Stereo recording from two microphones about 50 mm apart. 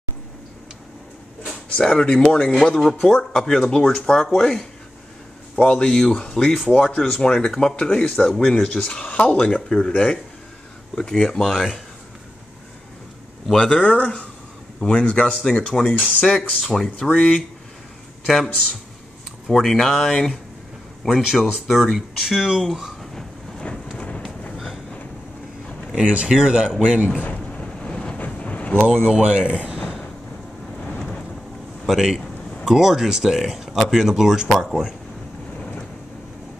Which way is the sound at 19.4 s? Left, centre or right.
Centre.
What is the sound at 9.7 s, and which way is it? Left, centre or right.
Speech, centre.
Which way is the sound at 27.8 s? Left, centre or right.
Centre.